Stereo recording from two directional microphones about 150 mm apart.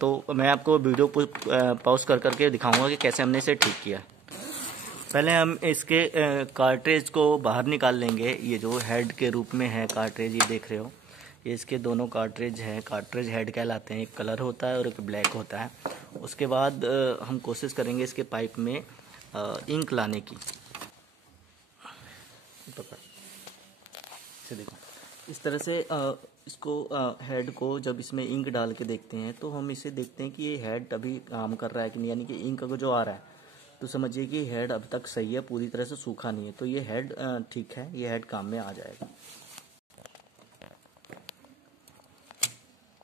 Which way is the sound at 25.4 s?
30° left (ahead or behind).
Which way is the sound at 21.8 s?
Centre (ahead or behind).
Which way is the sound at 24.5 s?
Centre (ahead or behind).